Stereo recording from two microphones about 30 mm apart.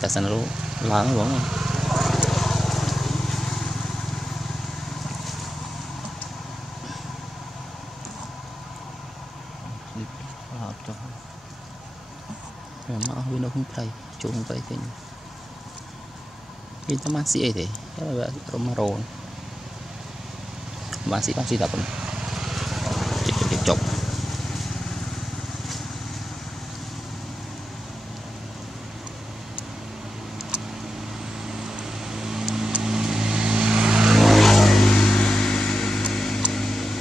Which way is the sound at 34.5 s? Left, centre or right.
Centre.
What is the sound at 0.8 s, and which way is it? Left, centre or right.
Vehicle, centre.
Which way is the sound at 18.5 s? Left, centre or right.
Centre.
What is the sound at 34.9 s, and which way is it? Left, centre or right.
Vehicle, left.